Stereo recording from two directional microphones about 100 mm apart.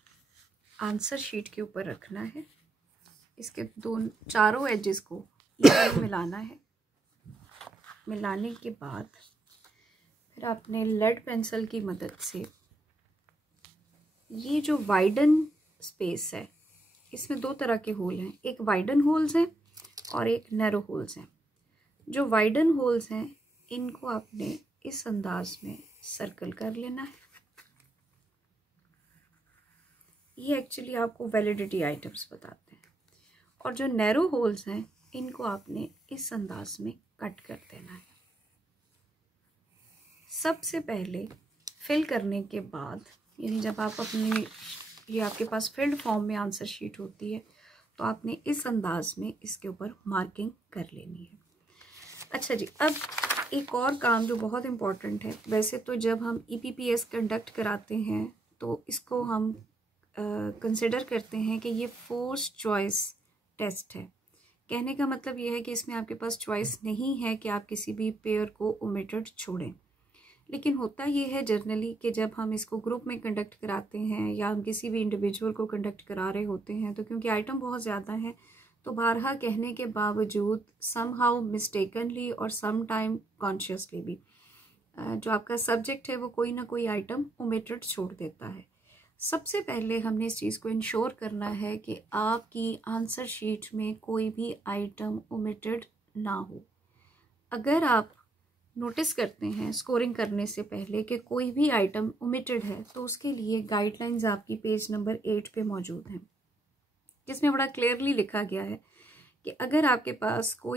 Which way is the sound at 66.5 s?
10° left (ahead or behind).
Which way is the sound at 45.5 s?
Centre (ahead or behind).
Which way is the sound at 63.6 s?
20° left (ahead or behind).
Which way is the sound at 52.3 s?
10° left (ahead or behind).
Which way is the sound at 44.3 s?
5° left (ahead or behind).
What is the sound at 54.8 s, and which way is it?
Speech, 20° left (ahead or behind).